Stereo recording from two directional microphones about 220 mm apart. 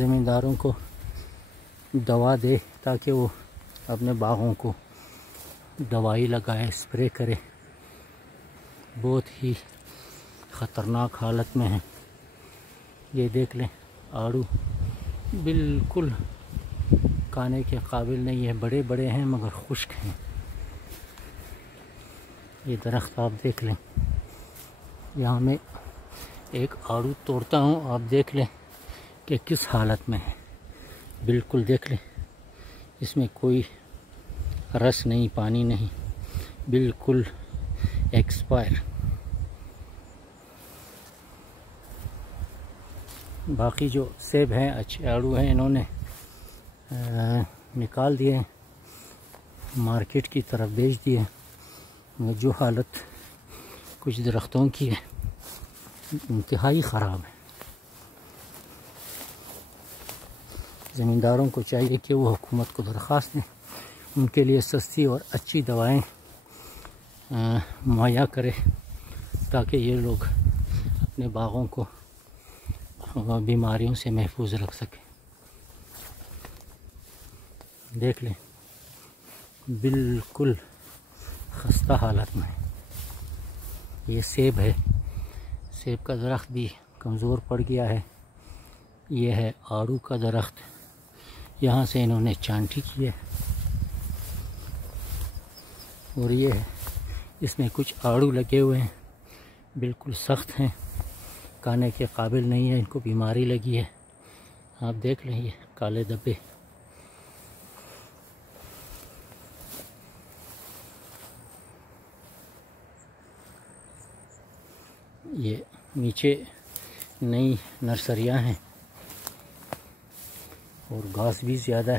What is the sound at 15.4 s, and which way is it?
Speech, 5° left (ahead or behind).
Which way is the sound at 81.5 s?
10° left (ahead or behind).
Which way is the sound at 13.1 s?
10° left (ahead or behind).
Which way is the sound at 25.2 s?
15° left (ahead or behind).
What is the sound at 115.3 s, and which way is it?
Speech, 5° left (ahead or behind).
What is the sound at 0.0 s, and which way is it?
Speech, 15° left (ahead or behind).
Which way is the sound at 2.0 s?
15° left (ahead or behind).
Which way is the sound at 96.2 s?
15° left (ahead or behind).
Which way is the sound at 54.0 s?
5° left (ahead or behind).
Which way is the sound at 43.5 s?
10° left (ahead or behind).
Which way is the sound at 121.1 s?
10° left (ahead or behind).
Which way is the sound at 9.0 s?
Centre (ahead or behind).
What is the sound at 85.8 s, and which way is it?
Speech, 5° left (ahead or behind).